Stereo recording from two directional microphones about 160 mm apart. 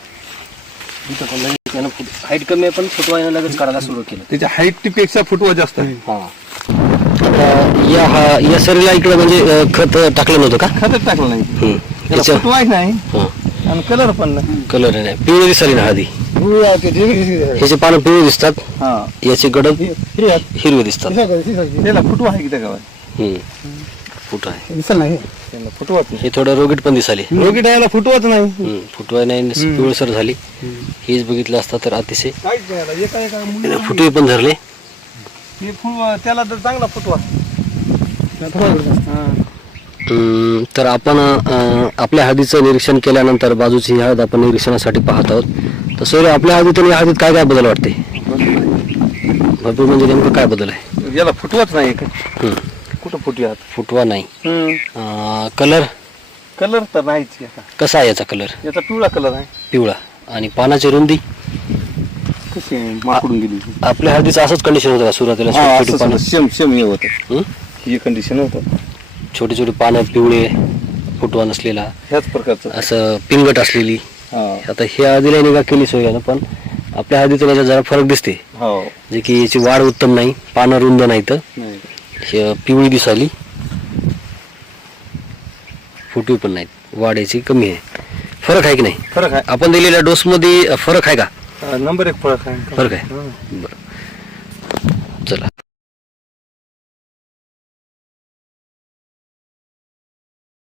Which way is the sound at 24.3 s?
5° left (ahead or behind).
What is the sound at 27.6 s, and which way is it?
A man's voice, 55° right (ahead or behind).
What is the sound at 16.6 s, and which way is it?
Speech, 35° left (ahead or behind).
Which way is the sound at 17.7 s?
5° right (ahead or behind).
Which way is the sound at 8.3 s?
Centre (ahead or behind).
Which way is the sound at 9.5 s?
10° right (ahead or behind).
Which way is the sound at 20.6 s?
5° right (ahead or behind).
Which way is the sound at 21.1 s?
45° left (ahead or behind).